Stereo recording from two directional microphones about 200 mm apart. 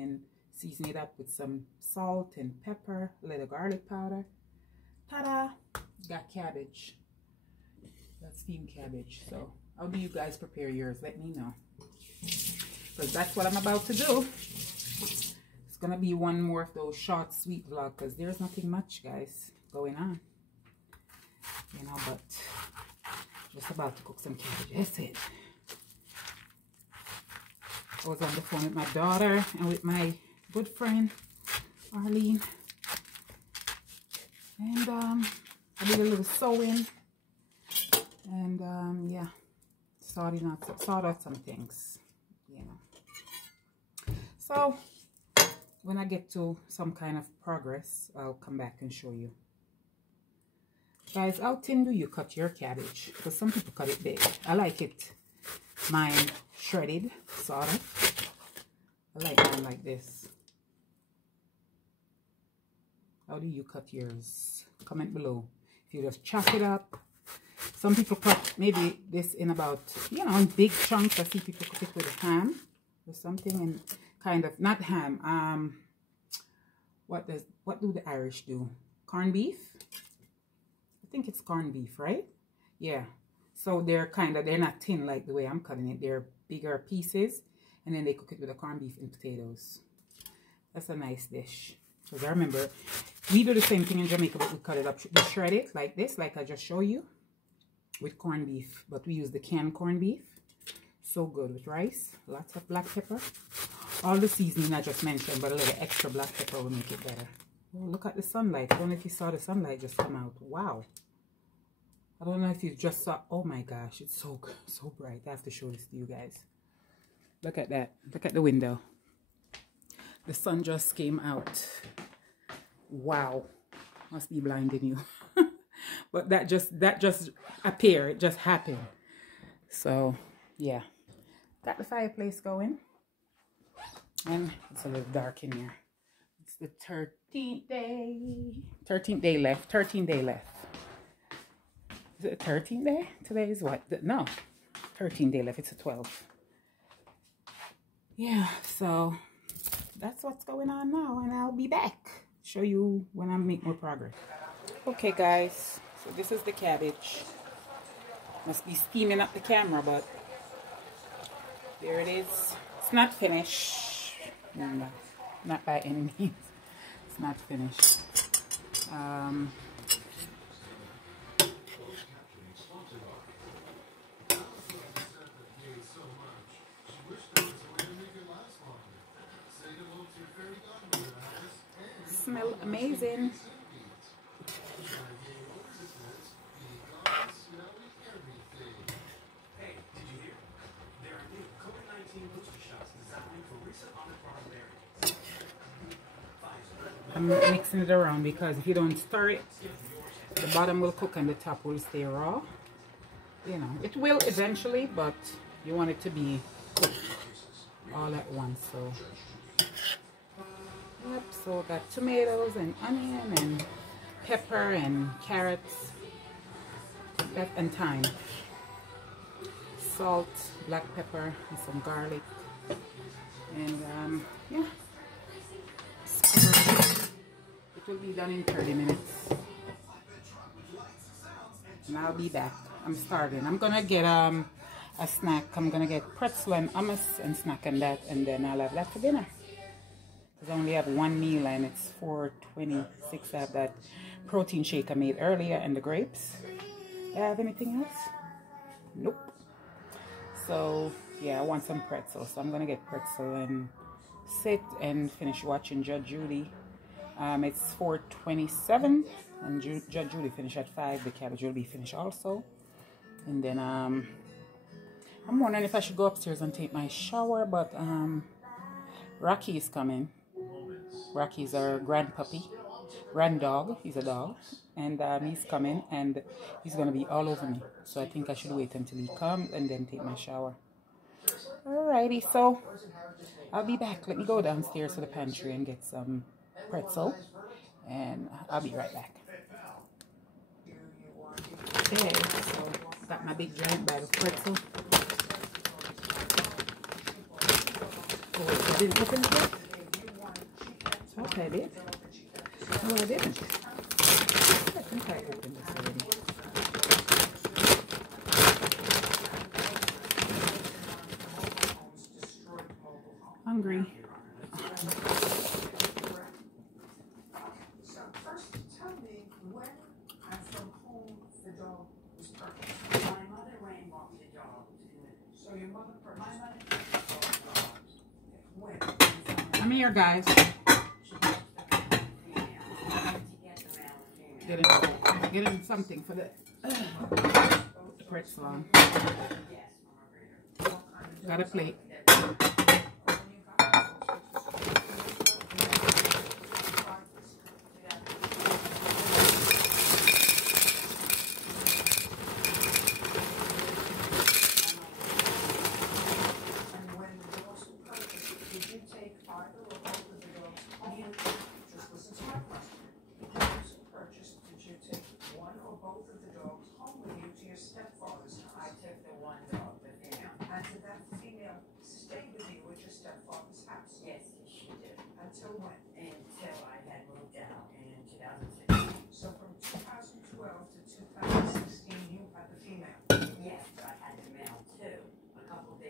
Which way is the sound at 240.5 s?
5° right (ahead or behind).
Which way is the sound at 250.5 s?
10° right (ahead or behind).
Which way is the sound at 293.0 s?
10° left (ahead or behind).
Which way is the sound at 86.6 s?
20° right (ahead or behind).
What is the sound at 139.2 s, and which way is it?
Speech, 5° right (ahead or behind).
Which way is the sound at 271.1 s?
Centre (ahead or behind).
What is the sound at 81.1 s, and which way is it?
Speech, 20° right (ahead or behind).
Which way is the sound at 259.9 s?
10° right (ahead or behind).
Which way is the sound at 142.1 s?
5° right (ahead or behind).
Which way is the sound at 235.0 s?
Centre (ahead or behind).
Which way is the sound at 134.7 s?
15° left (ahead or behind).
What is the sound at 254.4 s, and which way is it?
Speech, centre (ahead or behind).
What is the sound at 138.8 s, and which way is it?
Speech, 15° left (ahead or behind).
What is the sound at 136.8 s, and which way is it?
A woman's voice, centre (ahead or behind).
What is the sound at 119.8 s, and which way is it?
Speech, 30° left (ahead or behind).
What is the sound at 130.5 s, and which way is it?
Speech, 25° left (ahead or behind).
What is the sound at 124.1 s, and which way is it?
Speech, 25° left (ahead or behind).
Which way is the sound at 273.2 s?
Centre (ahead or behind).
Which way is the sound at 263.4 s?
5° left (ahead or behind).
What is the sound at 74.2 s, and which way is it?
Speech, 15° right (ahead or behind).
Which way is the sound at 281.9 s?
5° right (ahead or behind).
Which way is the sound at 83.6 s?
20° right (ahead or behind).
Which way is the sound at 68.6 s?
10° right (ahead or behind).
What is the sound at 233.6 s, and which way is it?
Speech, 30° left (ahead or behind).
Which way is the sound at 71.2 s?
5° left (ahead or behind).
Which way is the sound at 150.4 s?
25° right (ahead or behind).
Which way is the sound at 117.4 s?
30° left (ahead or behind).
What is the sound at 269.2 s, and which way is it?
Speech, centre (ahead or behind).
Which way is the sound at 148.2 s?
30° right (ahead or behind).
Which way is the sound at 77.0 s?
15° right (ahead or behind).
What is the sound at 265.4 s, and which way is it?
Speech, centre (ahead or behind).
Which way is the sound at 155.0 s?
10° right (ahead or behind).